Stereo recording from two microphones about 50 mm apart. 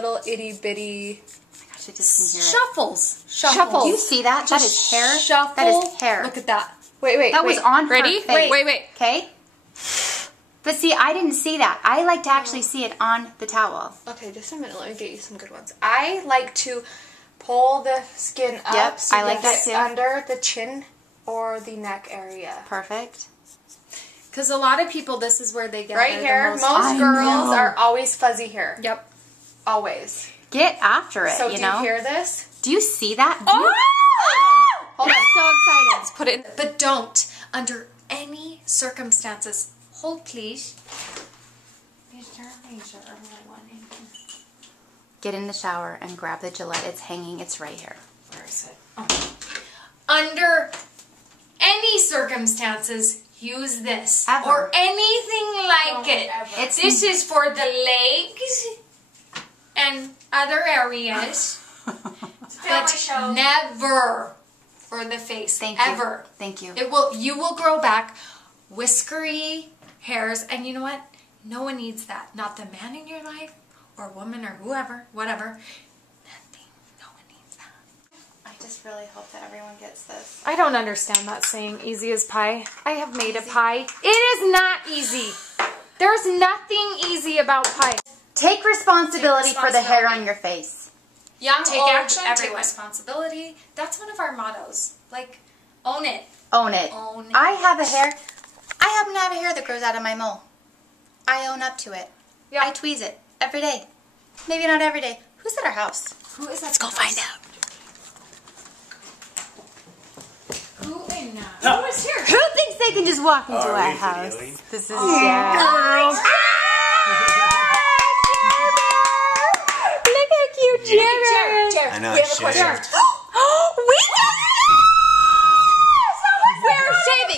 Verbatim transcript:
Little itty bitty. Oh my gosh, I just can hear it. Shuffles. Shuffles. Shuffles. You see that? Just that is hair. Shuffle. That is hair. Look at that. Wait, wait, That wait. was on Ready? her face. Wait, wait, wait. Okay. But see, I didn't see that. I like to actually see it on the towel. Okay, just a minute. Let me get you some good ones. I like to pull the skin up. Yep, so I like that too. Under the chin or the neck area. Perfect. Because a lot of people, this is where they get right here. Most, most girls know. are always fuzzy hair. Yep. Always. Get after it, so you know? So do you hear this? Do you see that? Do oh! You... Hold on. I'm so excited. Let's put it in. But don't, under any circumstances, hold please. Get in the shower and grab the Gillette. It's hanging. It's right here. Where is it? Oh. Under any circumstances, use this. Ever. Or anything like no, it. It's this is for the legs and other areas. But never for the face. Thank you. Ever. Thank you. It will. You will grow back whiskery hairs, and you know what? No one needs that. Not the man in your life, or woman, or whoever, whatever. Nothing. No one needs that. I just really hope that everyone gets this. I don't understand that saying, easy as pie. I have made easy. a pie. It is not easy. There's nothing easy about pie. Take responsibility, Take responsibility. for the hair on your face. Young, take old, action, everyone. Take responsibility. That's one of our mottos. Like, own it. Own it. Own it. I have a hair. I happen to have a hair that grows out of my mole. I own up to it. Yeah. I tweeze it every day. Maybe not every day. Who's at our house? Who is that? Let's go house? find out. Who in uh, no. Who is here? Who thinks they can just walk into oh, our house? Videoing? This is oh. Sharon. Oh, look how cute Sharon. Jared, Jared, I know. We have a question. We We're shaving.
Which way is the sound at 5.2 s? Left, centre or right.
Left.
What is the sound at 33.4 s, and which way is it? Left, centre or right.
Speech, left.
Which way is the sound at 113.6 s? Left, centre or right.
Right.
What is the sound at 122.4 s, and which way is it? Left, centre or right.
Speech, right.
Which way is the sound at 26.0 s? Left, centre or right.
Right.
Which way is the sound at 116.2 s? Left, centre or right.
Right.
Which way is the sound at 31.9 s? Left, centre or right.
Right.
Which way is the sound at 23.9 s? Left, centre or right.
Left.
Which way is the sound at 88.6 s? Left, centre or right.
Right.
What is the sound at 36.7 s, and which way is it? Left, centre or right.
A woman's voice, centre.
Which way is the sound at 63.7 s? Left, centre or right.
Centre.